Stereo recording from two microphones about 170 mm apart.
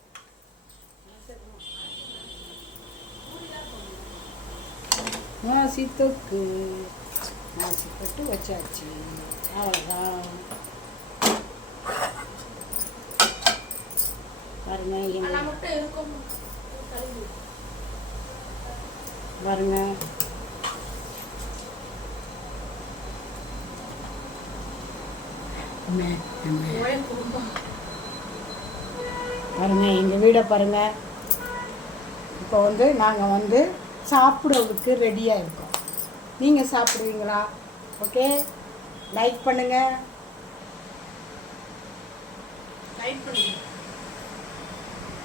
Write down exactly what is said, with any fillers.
நாசி தொக்கு நாசி போட்டு வச்சாச்சு. அவ்வளோதான். பாருங்க பாருங்க பாருங்க எங்கள் வீடை பாருங்க. இப்போ வந்து நாங்கள் வந்து சாப்பிட்றதுக்கு ரெடியாக இருக்கோம். நீங்கள் சாப்பிடுவீங்களா? ஓகே, லைக் பண்ணுங்கள், லைக் பண்ணுங்கள்.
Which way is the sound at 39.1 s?
15° left (ahead or behind).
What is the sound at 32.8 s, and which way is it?
A woman's voice, 20° left (ahead or behind).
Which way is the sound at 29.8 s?
30° left (ahead or behind).